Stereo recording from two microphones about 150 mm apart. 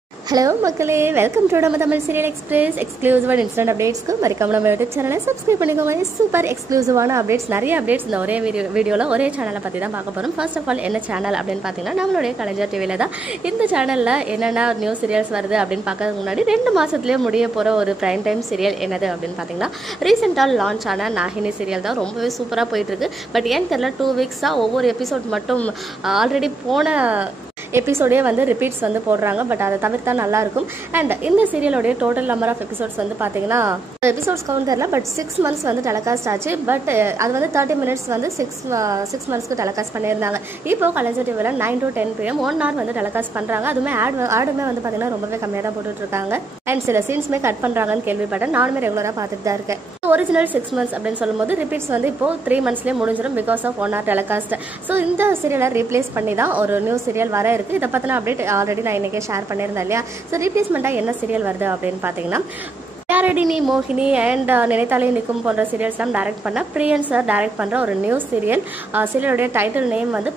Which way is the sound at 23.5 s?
Centre (ahead or behind).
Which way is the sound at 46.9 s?
15° right (ahead or behind).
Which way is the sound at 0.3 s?
20° right (ahead or behind).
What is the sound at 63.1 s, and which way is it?
A woman's voice, 10° right (ahead or behind).